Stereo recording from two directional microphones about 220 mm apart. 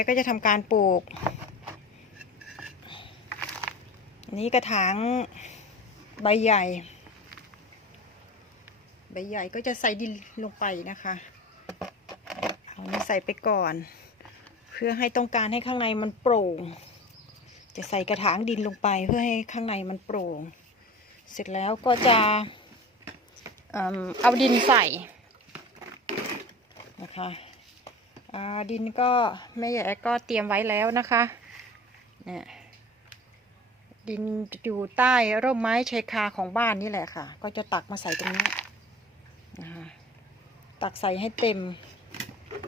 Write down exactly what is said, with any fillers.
ก็จะทำการปลูกอันนี้กระถางใบใหญ่ใบใหญ่ก็จะใส่ดินลงไปนะคะเอาใส่ไปก่อนเพื่อให้ต้องการให้ข้างในมันโปร่งจะใส่กระถางดินลงไปเพื่อให้ข้างในมันโปร่งเสร็จแล้วก็จะเอาดินใส่นะคะดินก็แม่ใหญ่ก็เตรียมไว้แล้วนะคะเนี่ยดินอยู่ใต้ร่มไม้ชายคาของบ้านนี่แหละค่ะก็จะตักมาใส่ตรงนี้นะคะตักใส่ให้เต็ม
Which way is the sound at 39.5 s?
10° left (ahead or behind).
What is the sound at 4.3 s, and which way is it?
Speech, 30° left (ahead or behind).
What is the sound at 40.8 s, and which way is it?
Speech, 25° left (ahead or behind).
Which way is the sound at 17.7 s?
30° left (ahead or behind).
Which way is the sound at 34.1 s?
5° right (ahead or behind).